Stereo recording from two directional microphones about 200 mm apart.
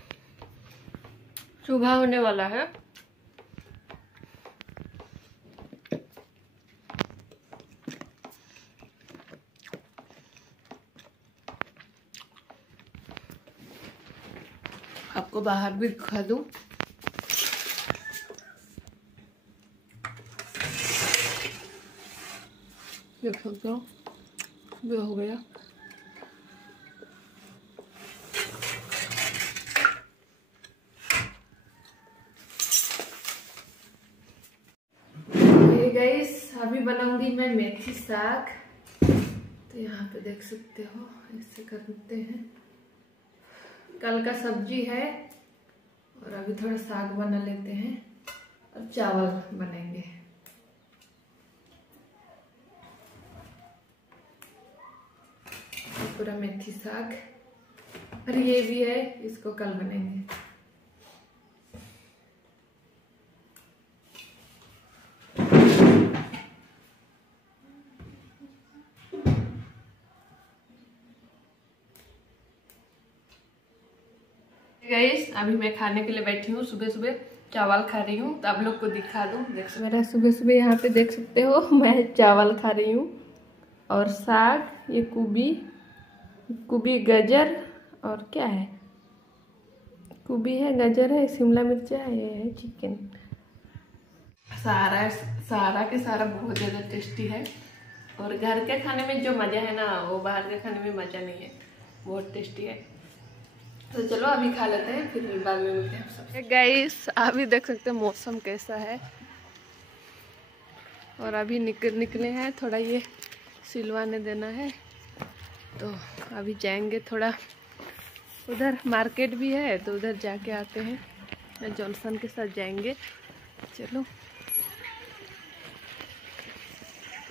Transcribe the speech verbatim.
सुबह होने वाला है। आपको बाहर भी दिखा दूं। देख सकते हो ये हो गया। गाइस अभी बनाऊंगी मैं मेथी साग। तो यहाँ पे देख सकते हो ऐसे करते हैं। कल का सब्जी है और अभी थोड़ा साग बना लेते हैं और चावल बनेंगे। पूरा मेथी साग और ये भी है, इसको कल बनेंगे। गाइस अभी मैं खाने के लिए बैठी हूँ। सुबह सुबह चावल खा रही हूँ, तो आप लोग को दिखा दूँ। देख सकते मेरा सुबह सुबह यहाँ पे देख सकते हो मैं चावल खा रही हूँ और साग, ये कुबी कुबी गाजर और क्या है, कुबी है, गाजर है, शिमला मिर्च है, ये है चिकन। सारा सारा के सारा बहुत ज़्यादा टेस्टी है। और घर के खाने में जो मज़ा है ना वो बाहर के खाने में मज़ा नहीं है, बहुत टेस्टी है। तो चलो अभी खा लेते हैं, फिर बाद में मिलते हैं सब। गाइस अभी देख सकते हैं मौसम कैसा है। और अभी निकल निकले हैं, थोड़ा ये सिलवाने देना है तो अभी जाएंगे। थोड़ा उधर मार्केट भी है तो उधर जाके आते हैं। जॉनसन के साथ जाएंगे। चलो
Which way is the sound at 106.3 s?
5° left (ahead or behind).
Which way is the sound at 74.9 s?
Centre (ahead or behind).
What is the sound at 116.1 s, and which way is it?
Speech, 5° left (ahead or behind).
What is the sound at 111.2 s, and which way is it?
Speech, centre (ahead or behind).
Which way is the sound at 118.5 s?
Centre (ahead or behind).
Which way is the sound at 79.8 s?
15° left (ahead or behind).